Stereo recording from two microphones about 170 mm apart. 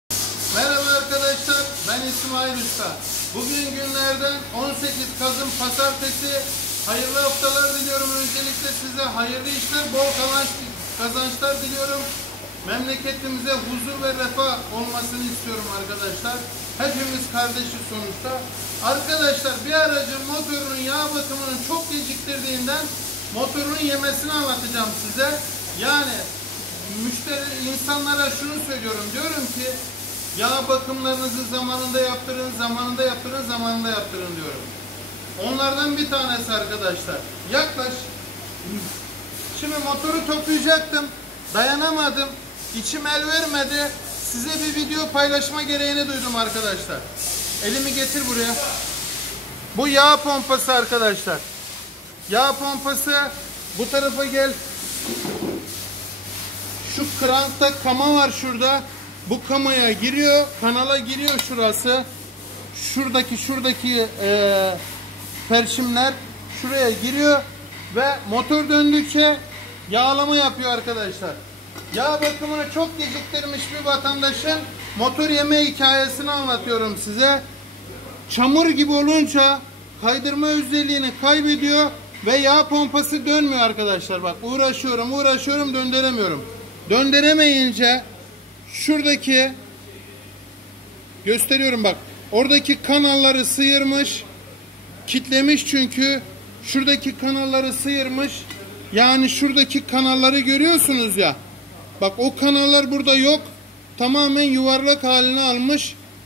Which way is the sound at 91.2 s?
50° right (ahead or behind).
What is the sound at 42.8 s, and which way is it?
Speech, centre (ahead or behind).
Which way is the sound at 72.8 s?
10° right (ahead or behind).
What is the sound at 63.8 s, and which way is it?
A man's voice, 35° right (ahead or behind).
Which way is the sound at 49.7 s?
5° right (ahead or behind).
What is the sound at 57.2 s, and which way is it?
A man's voice, 35° right (ahead or behind).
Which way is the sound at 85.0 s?
40° right (ahead or behind).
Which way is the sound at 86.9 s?
55° right (ahead or behind).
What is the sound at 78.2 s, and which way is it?
A man's voice, 40° right (ahead or behind).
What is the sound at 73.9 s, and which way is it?
A man's voice, 20° right (ahead or behind).